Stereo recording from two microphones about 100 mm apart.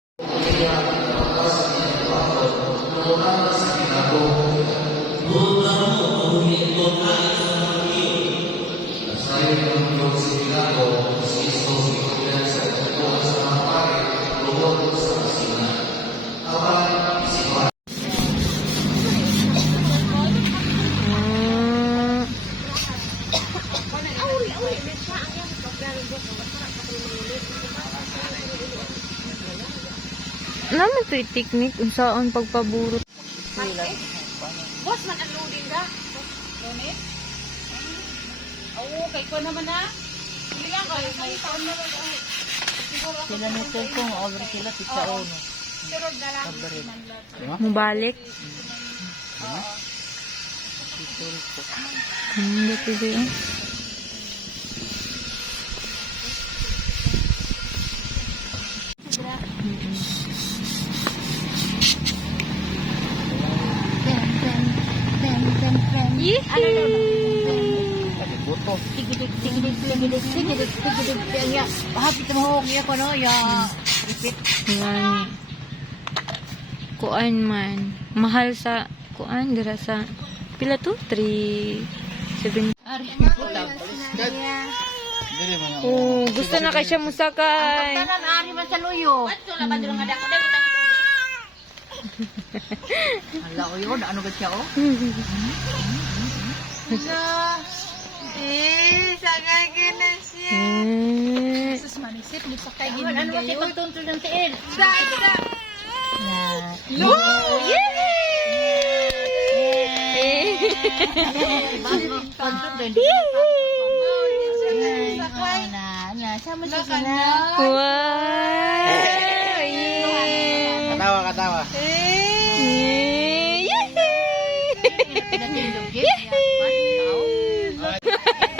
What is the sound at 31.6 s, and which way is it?
Speech, 25° left (ahead or behind).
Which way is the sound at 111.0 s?
15° right (ahead or behind).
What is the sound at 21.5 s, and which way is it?
Vehicle, 15° left (ahead or behind).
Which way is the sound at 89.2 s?
5° right (ahead or behind).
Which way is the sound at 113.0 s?
30° right (ahead or behind).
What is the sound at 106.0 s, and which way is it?
Baby cry, centre (ahead or behind).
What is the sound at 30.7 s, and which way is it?
Speech, 5° right (ahead or behind).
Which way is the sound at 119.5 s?
5° left (ahead or behind).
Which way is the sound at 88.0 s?
25° right (ahead or behind).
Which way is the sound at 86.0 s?
20° left (ahead or behind).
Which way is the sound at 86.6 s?
5° left (ahead or behind).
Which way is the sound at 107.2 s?
40° left (ahead or behind).